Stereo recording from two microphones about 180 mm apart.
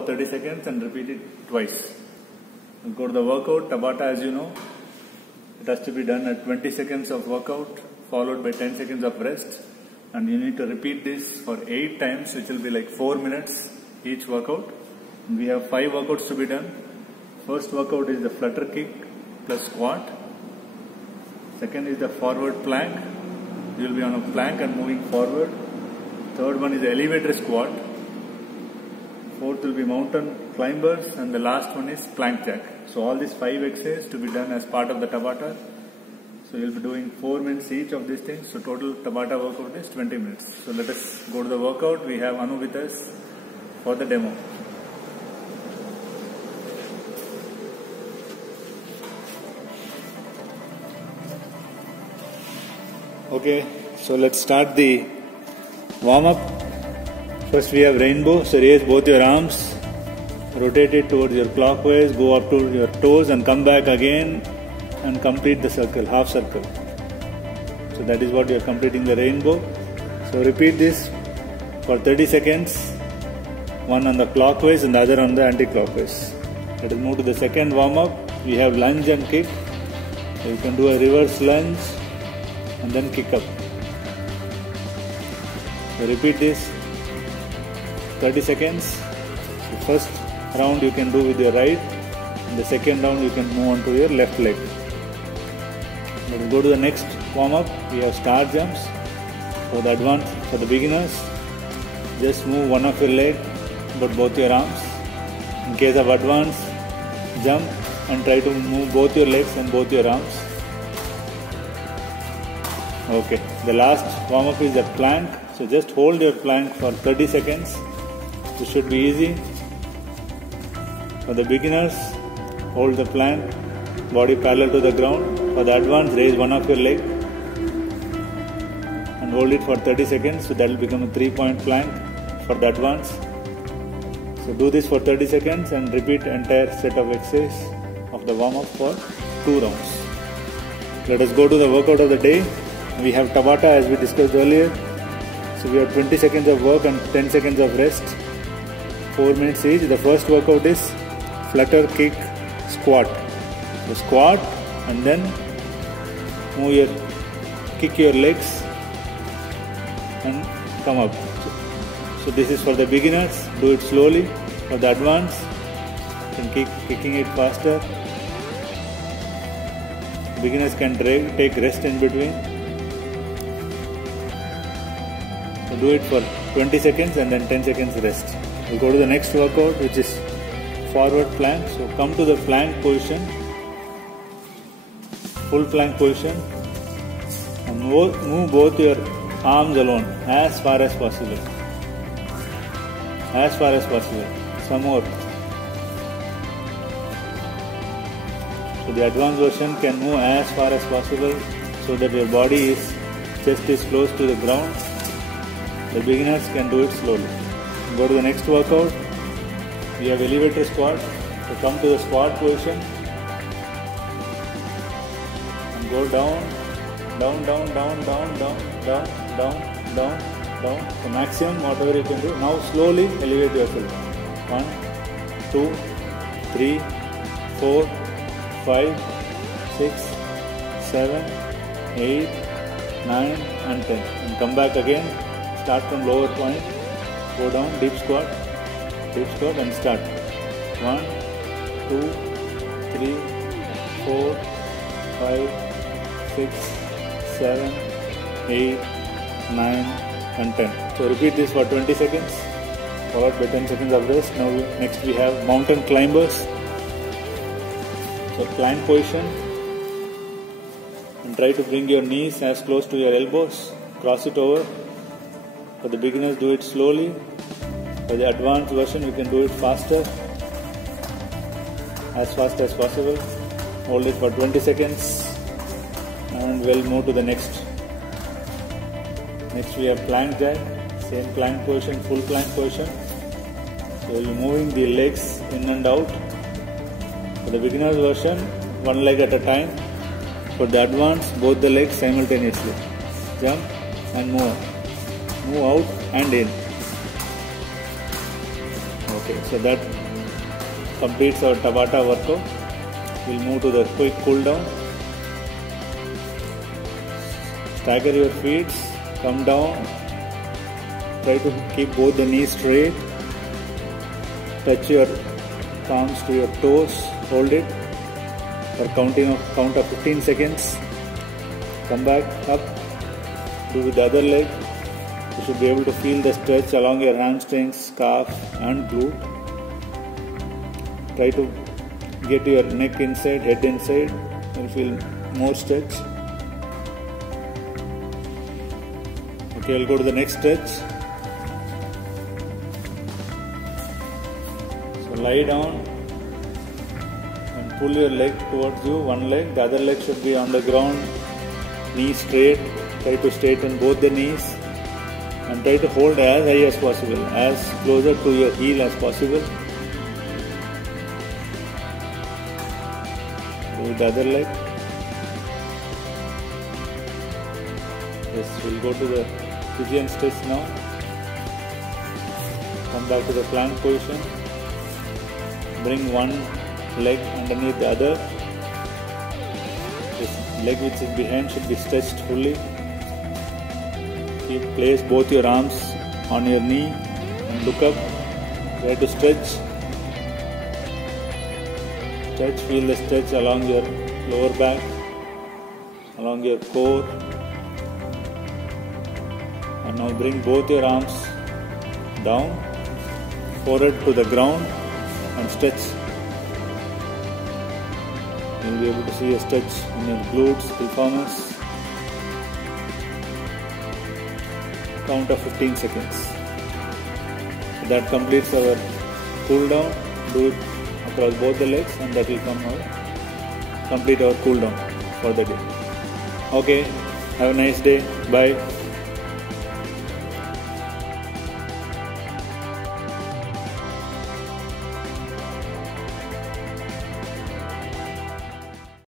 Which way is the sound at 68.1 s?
45° right (ahead or behind).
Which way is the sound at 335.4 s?
45° right (ahead or behind).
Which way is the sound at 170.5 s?
40° right (ahead or behind).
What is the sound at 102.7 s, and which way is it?
Speech, 35° right (ahead or behind).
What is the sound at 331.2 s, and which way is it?
Speech, 40° right (ahead or behind).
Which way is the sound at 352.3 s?
35° right (ahead or behind).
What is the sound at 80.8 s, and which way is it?
Speech, 35° right (ahead or behind).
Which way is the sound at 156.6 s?
40° right (ahead or behind).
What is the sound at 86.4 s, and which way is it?
Speech, 35° right (ahead or behind).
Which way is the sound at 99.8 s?
35° right (ahead or behind).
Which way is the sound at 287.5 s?
40° right (ahead or behind).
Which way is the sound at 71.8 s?
40° right (ahead or behind).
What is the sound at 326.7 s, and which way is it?
Speech, 40° right (ahead or behind).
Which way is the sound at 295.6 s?
35° right (ahead or behind).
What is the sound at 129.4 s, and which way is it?
Speech, 40° right (ahead or behind).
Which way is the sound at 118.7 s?
40° right (ahead or behind).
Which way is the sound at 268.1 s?
40° right (ahead or behind).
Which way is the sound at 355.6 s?
40° right (ahead or behind).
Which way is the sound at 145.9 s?
45° right (ahead or behind).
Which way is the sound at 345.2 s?
35° right (ahead or behind).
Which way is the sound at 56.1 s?
45° right (ahead or behind).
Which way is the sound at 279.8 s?
40° right (ahead or behind).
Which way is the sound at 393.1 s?
40° right (ahead or behind).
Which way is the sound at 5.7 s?
10° right (ahead or behind).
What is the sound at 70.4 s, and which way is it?
Speech, 55° right (ahead or behind).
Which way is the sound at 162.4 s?
40° right (ahead or behind).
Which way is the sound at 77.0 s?
35° right (ahead or behind).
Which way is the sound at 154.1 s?
40° right (ahead or behind).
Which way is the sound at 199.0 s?
40° right (ahead or behind).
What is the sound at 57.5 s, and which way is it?
Speech, 50° right (ahead or behind).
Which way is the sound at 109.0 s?
35° right (ahead or behind).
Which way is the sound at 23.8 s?
10° right (ahead or behind).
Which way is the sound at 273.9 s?
40° right (ahead or behind).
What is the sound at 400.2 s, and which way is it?
Speech, 35° right (ahead or behind).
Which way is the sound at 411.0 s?
35° right (ahead or behind).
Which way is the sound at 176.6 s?
40° right (ahead or behind).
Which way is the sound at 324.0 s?
40° right (ahead or behind).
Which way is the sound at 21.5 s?
10° right (ahead or behind).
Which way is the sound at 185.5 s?
40° right (ahead or behind).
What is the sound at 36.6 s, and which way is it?
A man's voice, 5° right (ahead or behind).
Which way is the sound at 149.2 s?
45° right (ahead or behind).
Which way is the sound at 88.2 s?
35° right (ahead or behind).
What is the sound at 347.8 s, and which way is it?
Speech, 40° right (ahead or behind).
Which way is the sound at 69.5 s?
40° right (ahead or behind).